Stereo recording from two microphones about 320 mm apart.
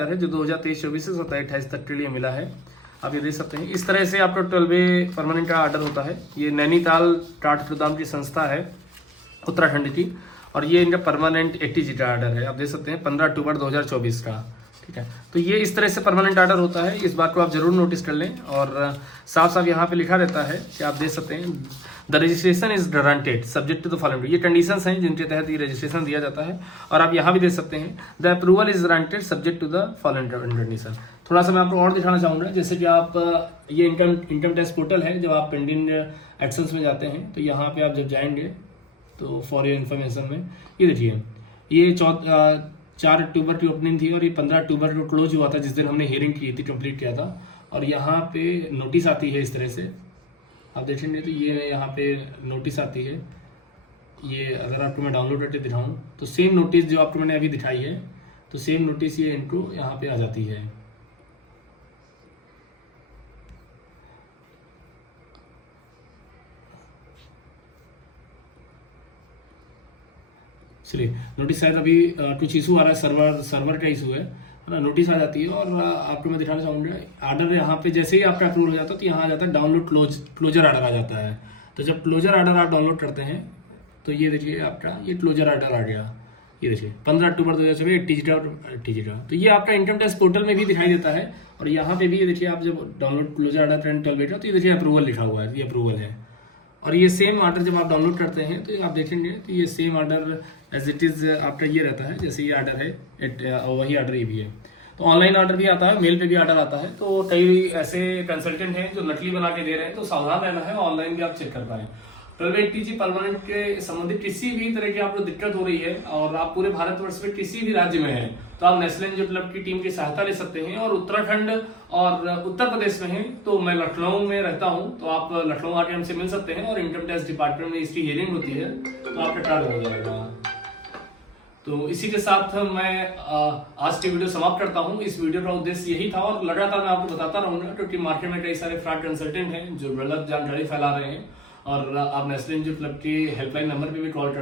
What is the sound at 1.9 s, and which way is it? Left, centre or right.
Speech, centre.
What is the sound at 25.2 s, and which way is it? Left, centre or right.
Speech, centre.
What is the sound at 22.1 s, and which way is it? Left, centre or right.
Speech, centre.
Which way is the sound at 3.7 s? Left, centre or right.
Centre.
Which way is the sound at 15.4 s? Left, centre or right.
Centre.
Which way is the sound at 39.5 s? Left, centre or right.
Left.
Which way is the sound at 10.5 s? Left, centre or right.
Centre.